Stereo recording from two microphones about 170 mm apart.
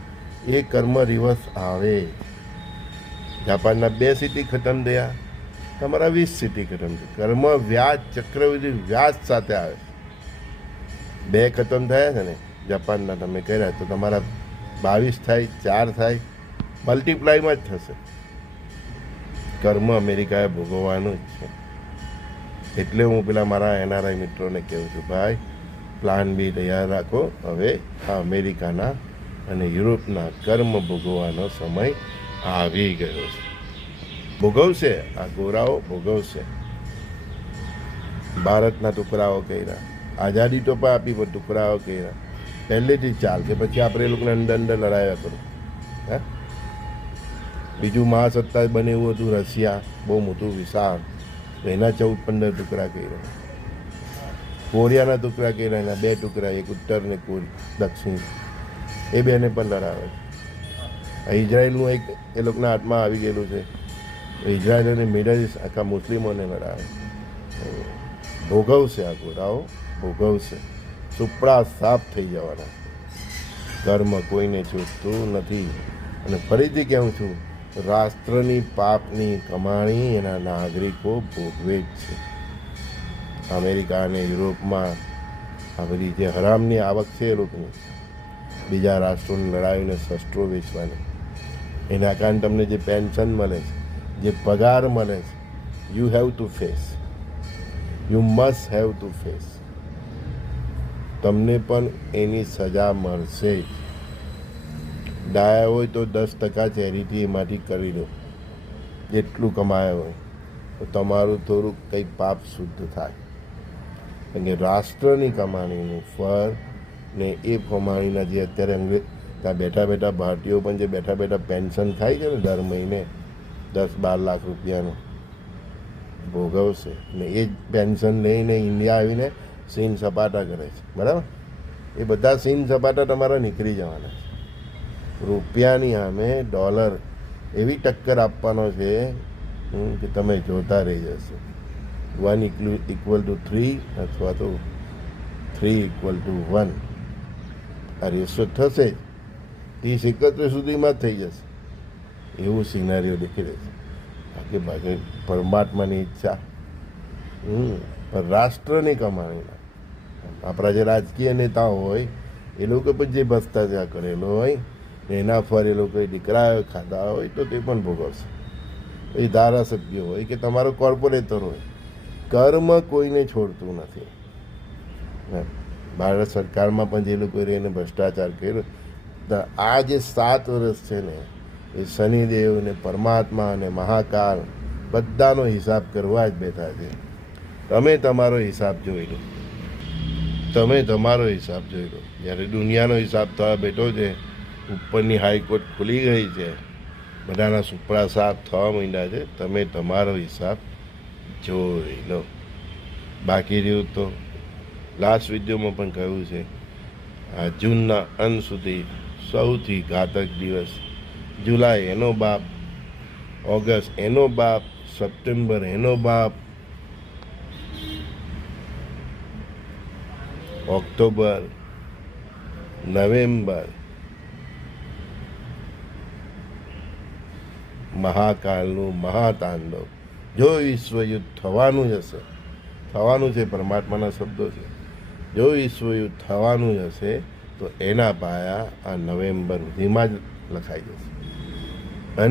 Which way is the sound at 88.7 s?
30° left (ahead or behind).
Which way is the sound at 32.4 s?
15° left (ahead or behind).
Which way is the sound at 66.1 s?
25° left (ahead or behind).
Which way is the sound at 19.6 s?
25° left (ahead or behind).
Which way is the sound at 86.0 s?
30° left (ahead or behind).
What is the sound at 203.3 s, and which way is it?
A man's voice, 20° left (ahead or behind).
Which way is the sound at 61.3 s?
30° left (ahead or behind).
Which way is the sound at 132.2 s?
25° left (ahead or behind).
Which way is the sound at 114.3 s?
30° left (ahead or behind).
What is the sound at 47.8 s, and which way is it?
Speech, 30° left (ahead or behind).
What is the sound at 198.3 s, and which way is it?
A man's voice, 20° left (ahead or behind).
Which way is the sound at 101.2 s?
30° left (ahead or behind).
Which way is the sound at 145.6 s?
25° left (ahead or behind).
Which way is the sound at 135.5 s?
20° left (ahead or behind).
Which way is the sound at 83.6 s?
25° left (ahead or behind).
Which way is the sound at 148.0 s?
30° left (ahead or behind).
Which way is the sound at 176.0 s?
25° left (ahead or behind).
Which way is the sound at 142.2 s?
25° left (ahead or behind).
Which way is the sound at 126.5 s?
25° left (ahead or behind).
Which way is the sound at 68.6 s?
25° left (ahead or behind).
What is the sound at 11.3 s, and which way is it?
Speech, 25° left (ahead or behind).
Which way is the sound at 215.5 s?
25° left (ahead or behind).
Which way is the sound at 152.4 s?
25° left (ahead or behind).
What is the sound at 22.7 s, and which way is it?
A man's voice, 20° left (ahead or behind).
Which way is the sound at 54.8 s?
30° left (ahead or behind).